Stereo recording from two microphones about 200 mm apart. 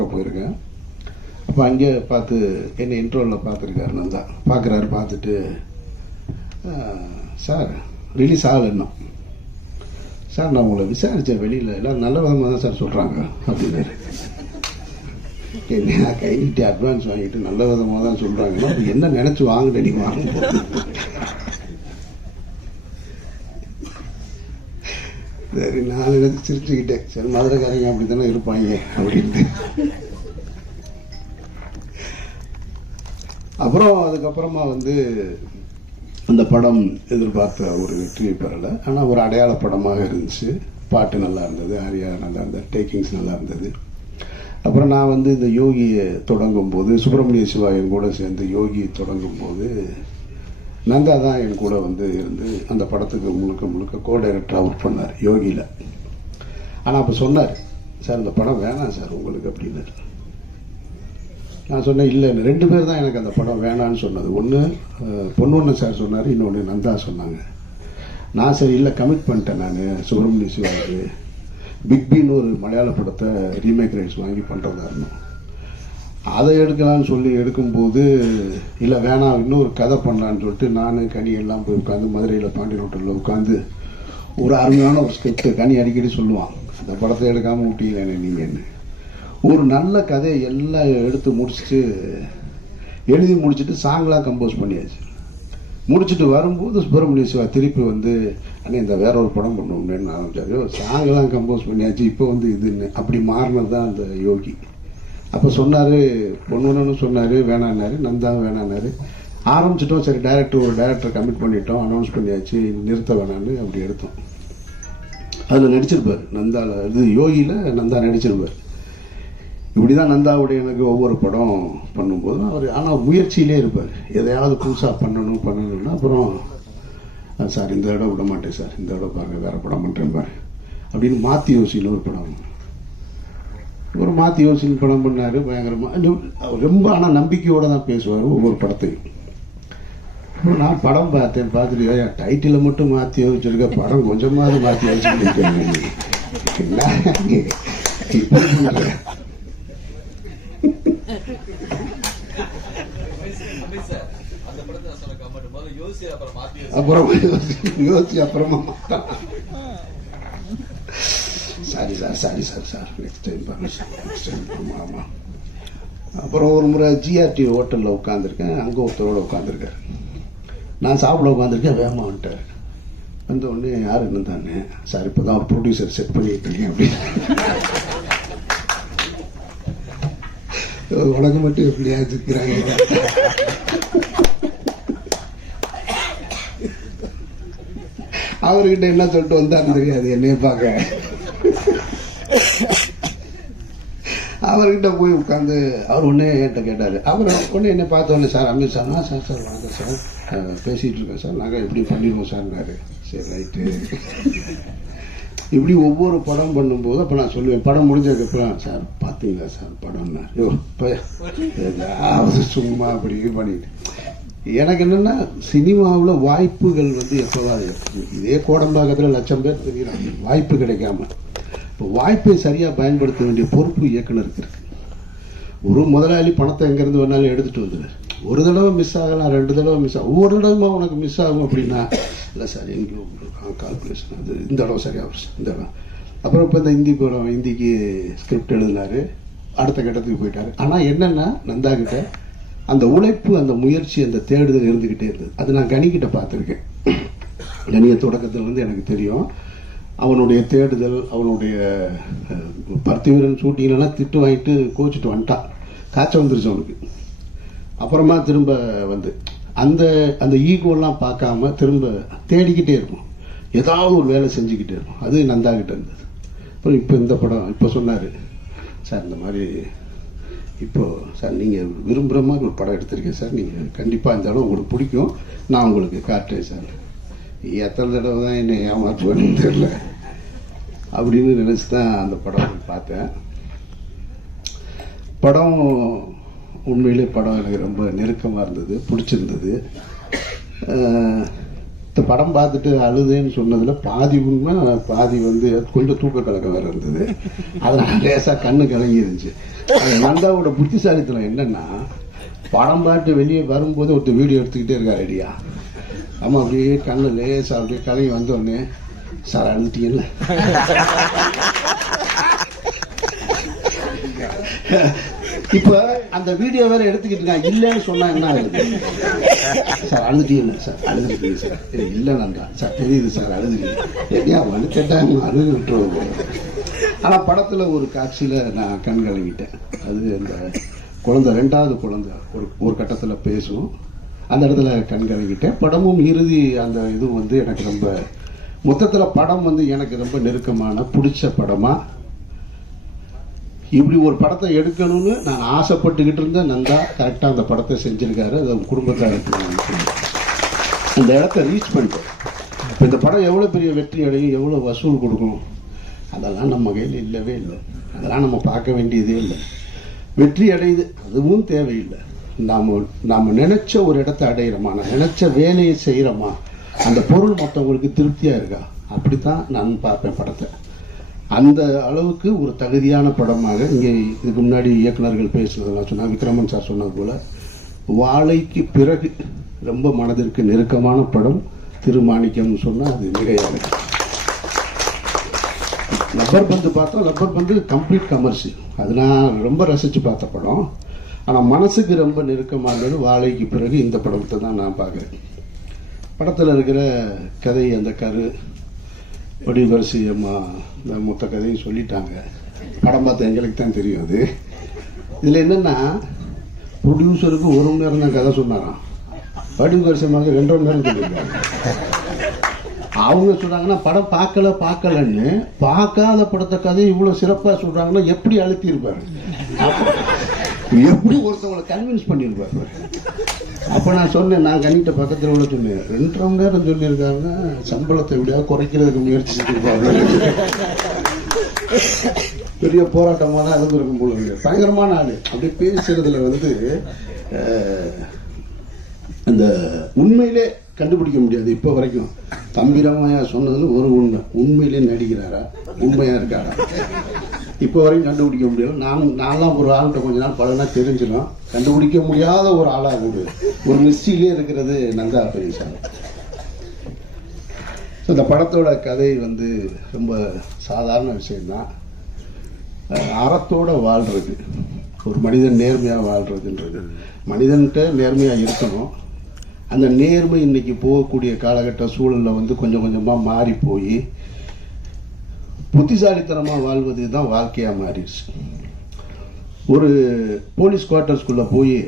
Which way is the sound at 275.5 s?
50° right (ahead or behind).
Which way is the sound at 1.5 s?
50° right (ahead or behind).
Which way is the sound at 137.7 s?
50° right (ahead or behind).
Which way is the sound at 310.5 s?
10° left (ahead or behind).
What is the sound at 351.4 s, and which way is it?
Speech, 50° right (ahead or behind).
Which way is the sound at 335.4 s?
50° right (ahead or behind).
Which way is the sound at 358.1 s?
50° right (ahead or behind).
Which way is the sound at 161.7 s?
50° right (ahead or behind).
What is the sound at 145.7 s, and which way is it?
Speech, 60° left (ahead or behind).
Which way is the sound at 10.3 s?
50° right (ahead or behind).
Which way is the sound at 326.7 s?
45° right (ahead or behind).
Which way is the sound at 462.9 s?
50° right (ahead or behind).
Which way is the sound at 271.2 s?
50° right (ahead or behind).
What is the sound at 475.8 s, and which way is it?
Speech, 45° right (ahead or behind).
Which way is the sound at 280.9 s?
50° right (ahead or behind).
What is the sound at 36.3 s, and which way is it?
Speech, 50° right (ahead or behind).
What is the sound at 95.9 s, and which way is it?
Speech, 50° right (ahead or behind).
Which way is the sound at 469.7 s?
45° right (ahead or behind).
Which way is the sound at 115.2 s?
50° right (ahead or behind).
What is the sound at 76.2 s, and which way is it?
Speech, 50° right (ahead or behind).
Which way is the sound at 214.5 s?
50° right (ahead or behind).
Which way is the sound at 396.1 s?
50° right (ahead or behind).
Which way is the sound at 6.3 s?
45° right (ahead or behind).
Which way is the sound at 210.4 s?
50° right (ahead or behind).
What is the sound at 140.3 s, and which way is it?
Speech, 50° right (ahead or behind).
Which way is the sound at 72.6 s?
50° right (ahead or behind).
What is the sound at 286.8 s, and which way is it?
A man's voice, 50° right (ahead or behind).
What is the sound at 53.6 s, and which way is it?
A man's voice, 45° right (ahead or behind).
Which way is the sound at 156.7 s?
50° right (ahead or behind).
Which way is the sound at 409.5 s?
50° right (ahead or behind).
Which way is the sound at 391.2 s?
50° right (ahead or behind).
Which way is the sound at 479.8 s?
50° right (ahead or behind).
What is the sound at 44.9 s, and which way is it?
Speech, 50° right (ahead or behind).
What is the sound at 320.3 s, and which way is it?
Speech, 50° right (ahead or behind).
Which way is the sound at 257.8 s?
50° right (ahead or behind).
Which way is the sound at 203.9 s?
50° right (ahead or behind).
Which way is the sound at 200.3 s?
50° right (ahead or behind).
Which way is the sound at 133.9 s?
50° right (ahead or behind).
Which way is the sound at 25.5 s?
50° right (ahead or behind).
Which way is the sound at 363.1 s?
50° right (ahead or behind).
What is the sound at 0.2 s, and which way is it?
Speech, 40° right (ahead or behind).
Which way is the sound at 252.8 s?
50° right (ahead or behind).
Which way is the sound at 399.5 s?
50° right (ahead or behind).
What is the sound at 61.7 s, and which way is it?
A man's voice, 50° right (ahead or behind).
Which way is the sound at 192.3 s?
25° right (ahead or behind).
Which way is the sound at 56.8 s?
50° right (ahead or behind).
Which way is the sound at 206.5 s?
50° right (ahead or behind).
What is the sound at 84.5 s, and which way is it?
Speech, 50° right (ahead or behind).